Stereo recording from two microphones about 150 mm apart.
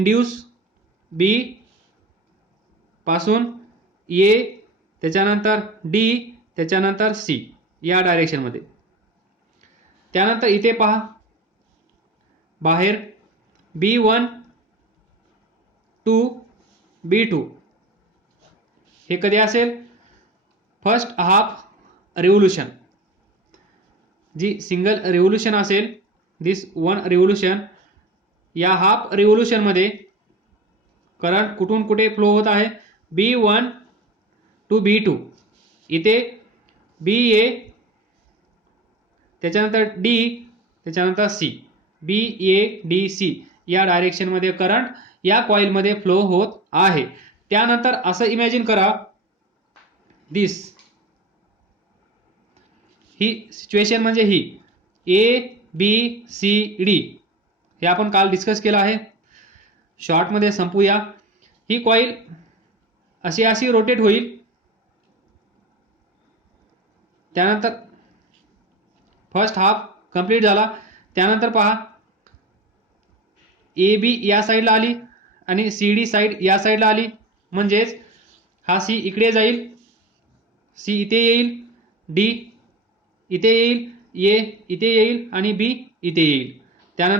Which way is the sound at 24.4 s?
60° right (ahead or behind).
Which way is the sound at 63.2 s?
55° right (ahead or behind).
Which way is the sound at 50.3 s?
55° right (ahead or behind).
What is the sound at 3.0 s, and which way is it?
Speech, 65° right (ahead or behind).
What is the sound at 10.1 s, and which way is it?
Speech, 50° right (ahead or behind).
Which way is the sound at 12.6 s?
55° right (ahead or behind).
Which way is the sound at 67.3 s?
60° right (ahead or behind).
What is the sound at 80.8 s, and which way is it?
Speech, 55° right (ahead or behind).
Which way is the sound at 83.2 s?
60° right (ahead or behind).